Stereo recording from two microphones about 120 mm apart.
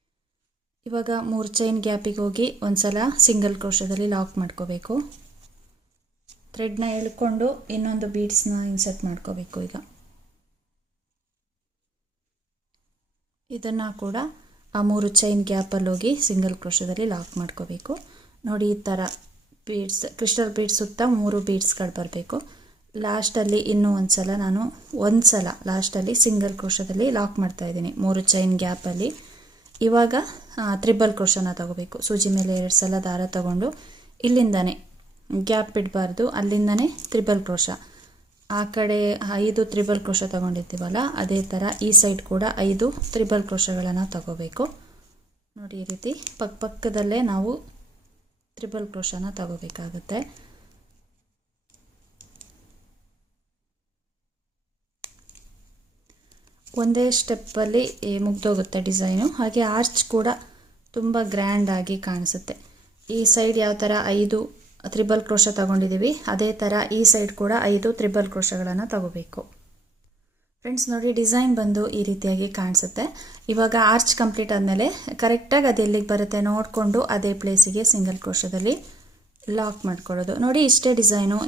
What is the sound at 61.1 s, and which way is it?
A woman's voice, 35° right (ahead or behind).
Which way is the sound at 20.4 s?
35° right (ahead or behind).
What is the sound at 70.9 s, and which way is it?
A woman's voice, 30° right (ahead or behind).